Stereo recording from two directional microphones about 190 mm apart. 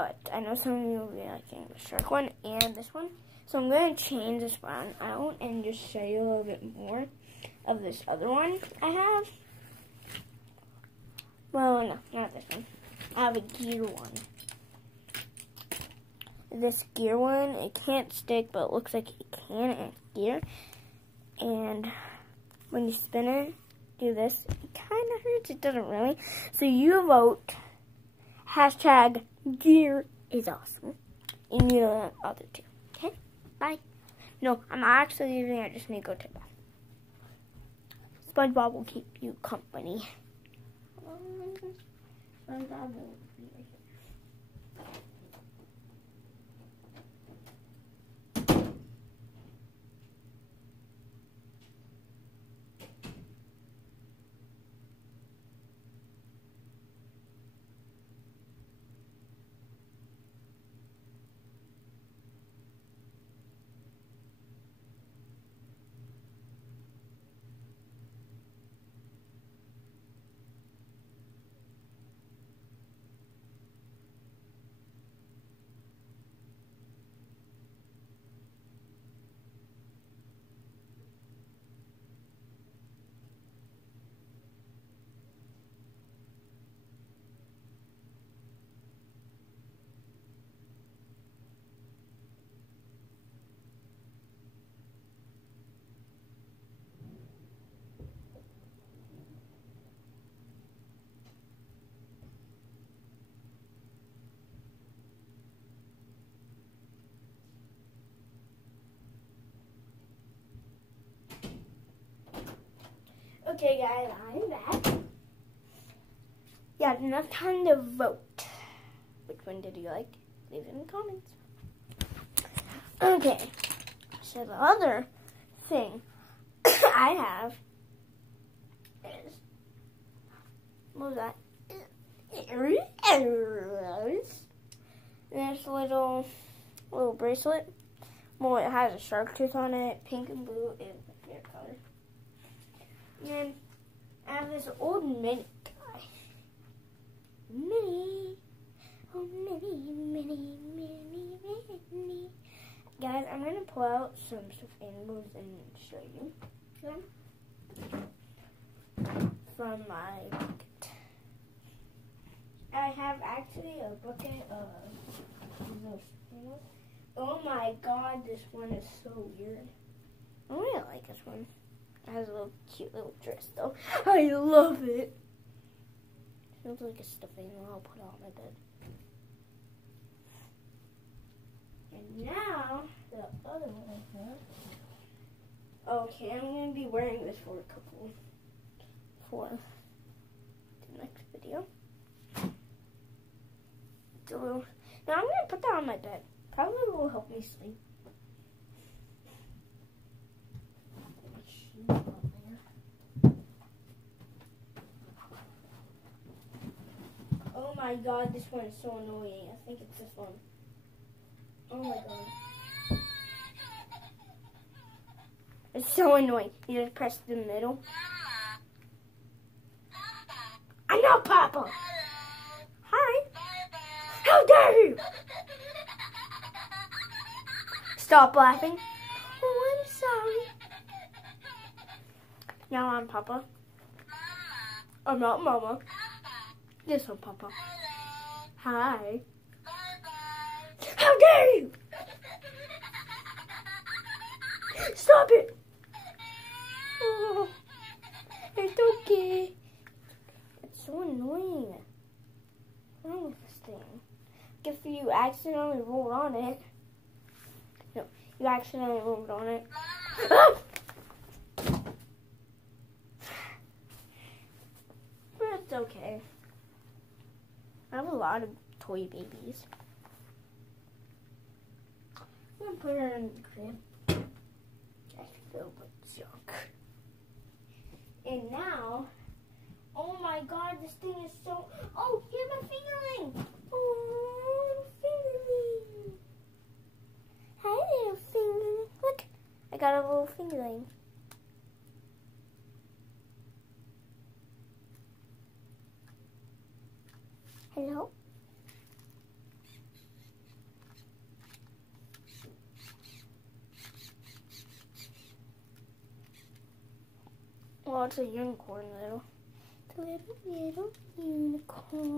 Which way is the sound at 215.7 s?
5° left (ahead or behind).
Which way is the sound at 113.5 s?
35° left (ahead or behind).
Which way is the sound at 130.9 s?
5° right (ahead or behind).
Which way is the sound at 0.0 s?
10° right (ahead or behind).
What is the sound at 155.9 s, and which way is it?
Child singing, 5° right (ahead or behind).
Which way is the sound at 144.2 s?
20° right (ahead or behind).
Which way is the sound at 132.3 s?
10° left (ahead or behind).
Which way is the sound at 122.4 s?
15° right (ahead or behind).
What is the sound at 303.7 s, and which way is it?
Squawk, centre (ahead or behind).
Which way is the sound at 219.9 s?
Centre (ahead or behind).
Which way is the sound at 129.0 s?
Centre (ahead or behind).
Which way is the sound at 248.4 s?
10° left (ahead or behind).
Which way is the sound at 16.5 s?
15° right (ahead or behind).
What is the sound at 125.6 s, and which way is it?
Cough, 10° left (ahead or behind).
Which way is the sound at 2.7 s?
20° right (ahead or behind).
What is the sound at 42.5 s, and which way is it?
A woman's voice, 5° left (ahead or behind).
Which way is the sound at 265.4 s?
5° right (ahead or behind).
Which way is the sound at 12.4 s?
50° right (ahead or behind).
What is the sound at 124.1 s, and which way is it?
Speech, 20° right (ahead or behind).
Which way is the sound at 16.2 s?
25° right (ahead or behind).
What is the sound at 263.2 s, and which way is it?
Gasp, centre (ahead or behind).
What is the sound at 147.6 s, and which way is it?
Child singing, 10° right (ahead or behind).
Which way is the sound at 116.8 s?
10° left (ahead or behind).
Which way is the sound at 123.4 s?
50° right (ahead or behind).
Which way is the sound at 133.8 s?
5° right (ahead or behind).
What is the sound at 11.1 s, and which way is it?
Speech, 15° right (ahead or behind).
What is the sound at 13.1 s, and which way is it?
Speech, 30° right (ahead or behind).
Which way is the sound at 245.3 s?
Centre (ahead or behind).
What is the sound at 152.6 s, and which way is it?
A woman's voice, 10° right (ahead or behind).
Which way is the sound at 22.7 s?
10° right (ahead or behind).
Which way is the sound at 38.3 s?
10° left (ahead or behind).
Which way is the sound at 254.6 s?
5° left (ahead or behind).